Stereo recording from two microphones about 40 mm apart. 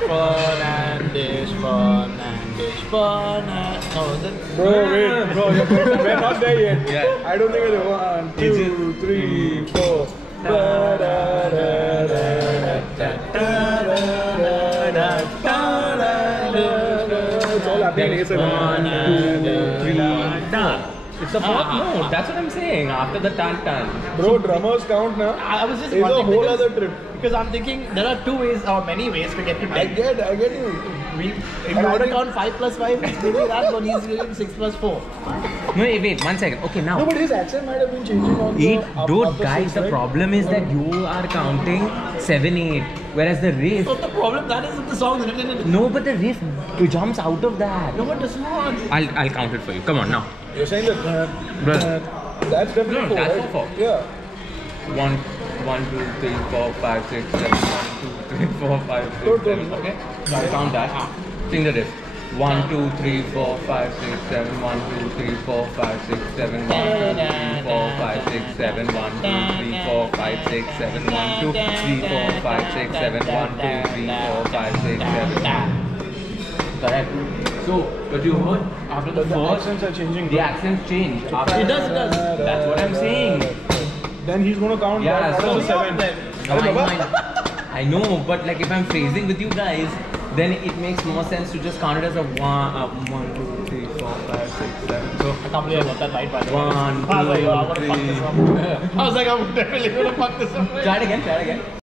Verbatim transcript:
Fernandes, Fernandes, Fernandes. How was it? Bro, wait, bro, we're not there yet. Yeah. I don't think it's one, two, three, four. It's all happening. It's like one, two, three, done. It's a fourth ah, note, that's what I'm saying, after the tan tan. Bro, so, drummers count now. I was just it's a whole other trip. Because I'm thinking there are two ways or many ways to get to ten. I get, I get you. We, if you want to count five plus five, it's maybe that one. He's doing six plus four. No, wait, one second. Okay, now. No, but his accent might have been changing on the eight, up, dude, up the guys, six, the right? problem is that you are counting seven, eight, whereas the riff. So the problem that is if the song is written in. No, but the riff jumps out of that. No, but the song. I'll, I'll count it for you. Come on now. You're saying that. Uh, uh, that's definitely no, four. That's right? four. Yeah. One, one, two, three, four, five, six, seven. One, two, three, four, five, six, seven. Okay. So I'll count that. Ah. Sing the riff. One, two, three, four, five, six, seven. One, two, three, four, five, six, seven. One, two, three, four, five, six, seven. One, two, three, four, five, six, seven. One, two, three, four, five, six, seven. One, two, three, four, five, six, seven. Correct. So, but you heard after the, the first, accents are changing. The accents change. After it does, it does. That's what I'm saying. Then he's going to count yeah, that so seven. No, I, know, I know, but like if I'm phrasing with you guys, then it makes more sense to just count it as a one, uh, one, two, three, four, five, six, seven. So I can't believe I got that right by the way. One, two, I was like, oh, I'm gonna fuck this up. I was like, I'm definitely gonna fuck this up. Try it again. Try it again.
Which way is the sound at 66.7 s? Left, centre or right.
Right.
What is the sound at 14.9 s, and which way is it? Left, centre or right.
Mantra, centre.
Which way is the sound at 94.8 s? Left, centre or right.
Right.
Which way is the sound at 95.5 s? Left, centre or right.
Right.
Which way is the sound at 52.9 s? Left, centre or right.
Centre.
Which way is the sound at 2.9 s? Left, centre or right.
Centre.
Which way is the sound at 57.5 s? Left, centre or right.
Right.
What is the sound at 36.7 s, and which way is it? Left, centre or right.
Speech, centre.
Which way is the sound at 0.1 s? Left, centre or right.
Centre.